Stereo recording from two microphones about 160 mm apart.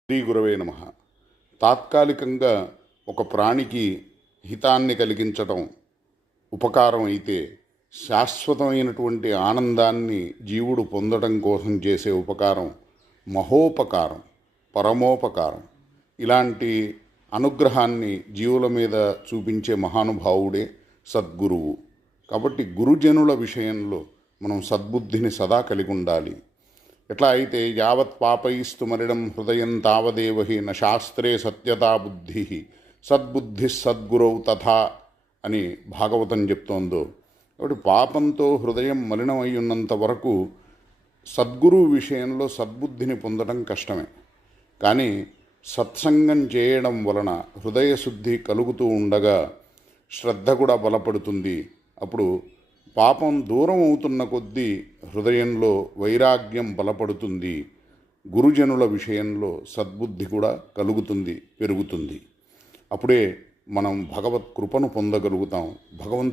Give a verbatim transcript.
శ్రీ గురవే నమః. తాత్కాలికంగా ఒక ప్రాణికి హితాన్ని కలిగించటం ఉపకారం అయితే, శాశ్వతమైనటువంటి ఆనందాన్ని జీవుడు పొందడం కోసం చేసే ఉపకారం మహోపకారం, పరమోపకారం. ఇలాంటి అనుగ్రహాన్ని జీవుల మీద చూపించే మహానుభావుడే సద్గురువు. కాబట్టి గురుజనుల విషయంలో మనం సద్బుద్ధిని సదా కలిగి ఉండాలి. ఎట్లా అయితే యావత్ పాపయిస్తు మరిడం హృదయం తావదేవహి న శాస్త్రే సత్యతా బుద్ధి సద్బుద్ధి సద్గురౌ తథా అని భాగవతం చెప్తోందో, కాబట్టి పాపంతో హృదయం మలినమై ఉన్నంత వరకు సద్గురువు విషయంలో సద్బుద్ధిని పొందడం కష్టమే. కానీ సత్సంగం చేయడం వలన హృదయశుద్ధి కలుగుతూ ఉండగా శ్రద్ధ కూడా బలపడుతుంది. అప్పుడు పాపం దూరం అవుతున్న కొద్దీ హృదయంలో వైరాగ్యం బలపడుతుంది. గురుజనుల విషయంలో సద్బుద్ధి కూడా కలుగుతుంది, పెరుగుతుంది. అప్పుడే మనం భగవత్ కృపను పొందగలుగుతాం. భగవంతు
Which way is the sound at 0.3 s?
5° left (ahead or behind).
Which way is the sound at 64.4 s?
5° right (ahead or behind).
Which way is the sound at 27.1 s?
10° left (ahead or behind).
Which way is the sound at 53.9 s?
15° left (ahead or behind).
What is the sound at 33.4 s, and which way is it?
A man's voice, 15° left (ahead or behind).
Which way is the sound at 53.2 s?
5° right (ahead or behind).